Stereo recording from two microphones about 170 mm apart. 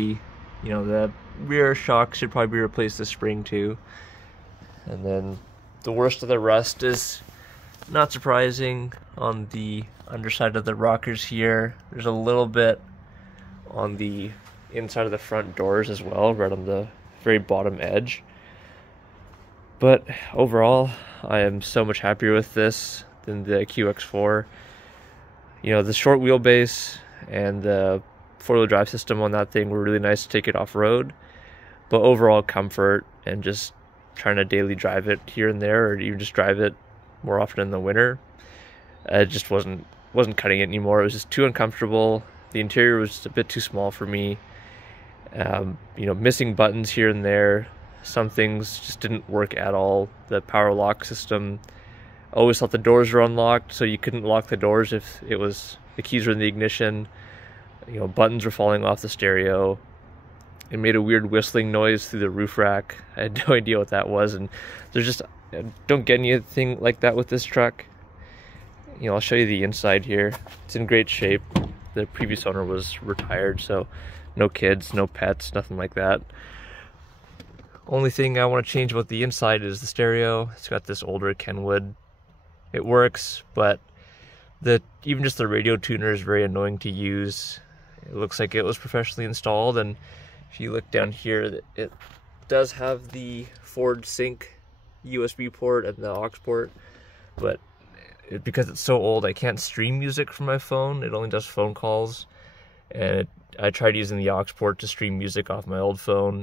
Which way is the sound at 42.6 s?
10° left (ahead or behind).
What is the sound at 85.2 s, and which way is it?
Speech, 15° left (ahead or behind).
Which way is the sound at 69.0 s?
10° left (ahead or behind).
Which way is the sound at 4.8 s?
Centre (ahead or behind).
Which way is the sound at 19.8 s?
10° left (ahead or behind).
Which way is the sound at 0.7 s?
10° left (ahead or behind).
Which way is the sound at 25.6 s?
10° left (ahead or behind).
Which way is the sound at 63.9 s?
10° left (ahead or behind).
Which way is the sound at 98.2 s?
15° left (ahead or behind).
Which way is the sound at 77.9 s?
15° left (ahead or behind).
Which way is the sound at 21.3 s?
10° left (ahead or behind).